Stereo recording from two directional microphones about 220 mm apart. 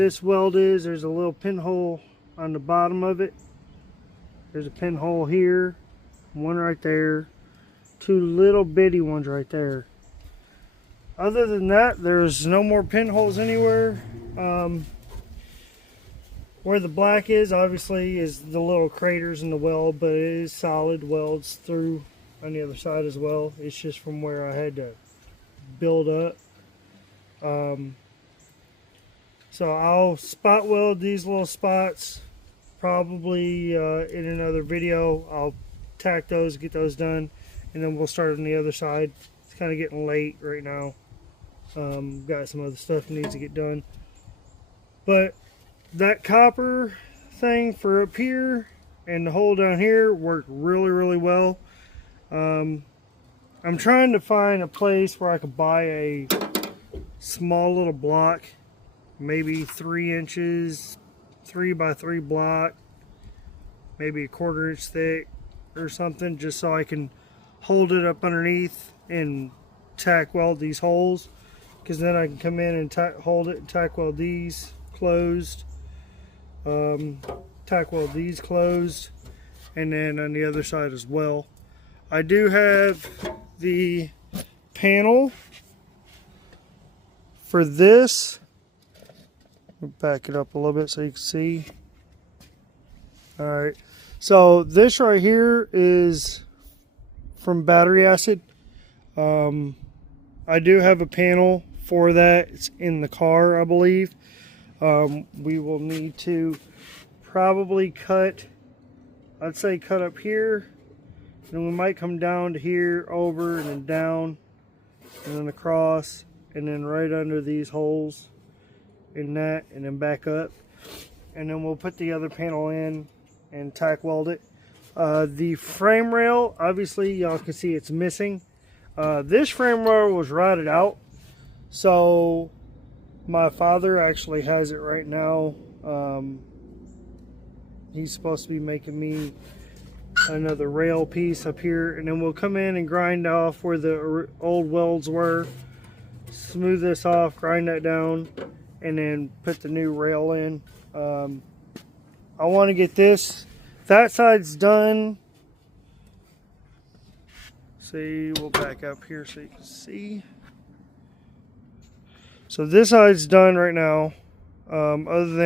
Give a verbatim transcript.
This weld is, there's a little pinhole on the bottom of it. There's a pinhole here, one right there, two little bitty ones right there. Other than that, there's no more pinholes anywhere. Um, where the black is, obviously, is the little craters in the weld, but it is solid welds through on the other side as well. It's just from where I had to build up. Um, so I'll spot weld these little spots probably uh, in another video. I'll tack those, get those done, and then we'll start on the other side. It's kind of getting late right now. Um, got some other stuff that needs to get done. But that copper thing for up here and the hole down here worked really, really well. Um, I'm trying to find a place where I could buy a small little block, maybe three inches, three by three block, maybe a quarter inch thick or something, just so I can hold it up underneath and tack weld these holes, because then I can come in and tack, hold it and tack weld these closed, um, tack weld these closed, and then on the other side as well. I do have the panel for this. Back it up a little bit so you can see. Alright, so this right here is from battery acid. Um, I do have a panel for that. It's in the car, I believe. Um, we will need to probably cut, I'd say cut up here. Then we might come down to here, over, and then down, and then across, and then right under these holes in that, and then back up. And then we'll put the other panel in and tack weld it. Uh, the frame rail, obviously y'all can see it's missing. Uh, this frame rail was rotted out, so my father actually has it right now. Um, he's supposed to be making me another rail piece up here, and then we'll come in and grind off where the old welds were, smooth this off, grind that down, and then put the new rail in. um, I want to get this, that side's done. See, we'll back up here so you can see. So this side's done right now. Um, other than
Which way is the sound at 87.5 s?
20° right (ahead or behind).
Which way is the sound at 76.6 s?
50° left (ahead or behind).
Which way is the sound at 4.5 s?
5° left (ahead or behind).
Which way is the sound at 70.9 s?
50° left (ahead or behind).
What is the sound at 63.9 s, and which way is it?
Speech, 50° left (ahead or behind).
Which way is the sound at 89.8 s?
15° right (ahead or behind).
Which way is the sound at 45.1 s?
45° left (ahead or behind).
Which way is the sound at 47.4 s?
40° left (ahead or behind).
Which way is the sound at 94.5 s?
20° right (ahead or behind).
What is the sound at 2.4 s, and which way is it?
Speech, 5° left (ahead or behind).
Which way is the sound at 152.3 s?
15° right (ahead or behind).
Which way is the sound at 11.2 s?
5° left (ahead or behind).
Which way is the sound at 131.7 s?
20° right (ahead or behind).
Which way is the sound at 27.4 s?
40° left (ahead or behind).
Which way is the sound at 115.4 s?
10° right (ahead or behind).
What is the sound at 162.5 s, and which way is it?
Speech, centre (ahead or behind).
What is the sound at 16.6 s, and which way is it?
Speech, 35° left (ahead or behind).